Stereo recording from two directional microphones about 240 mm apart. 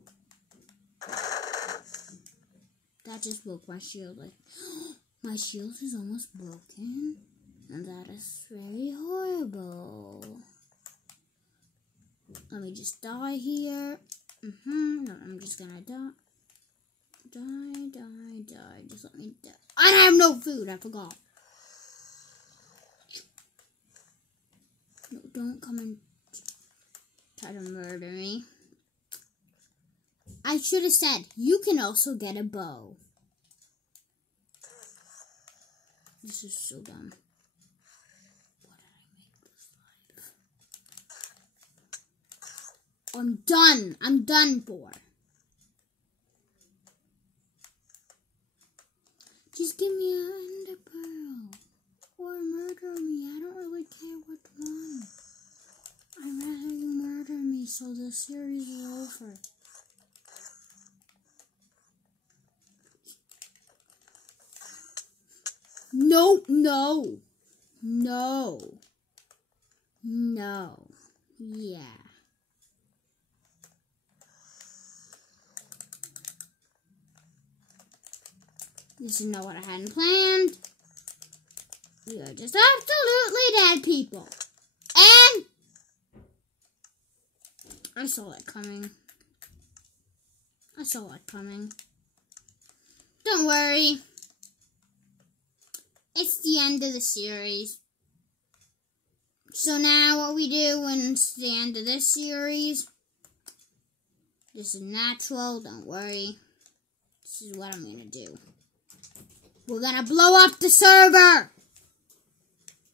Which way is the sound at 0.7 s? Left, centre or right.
Centre.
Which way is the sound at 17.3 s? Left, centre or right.
Centre.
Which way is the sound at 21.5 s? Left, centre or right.
Centre.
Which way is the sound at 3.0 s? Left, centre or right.
Centre.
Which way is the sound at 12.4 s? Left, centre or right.
Centre.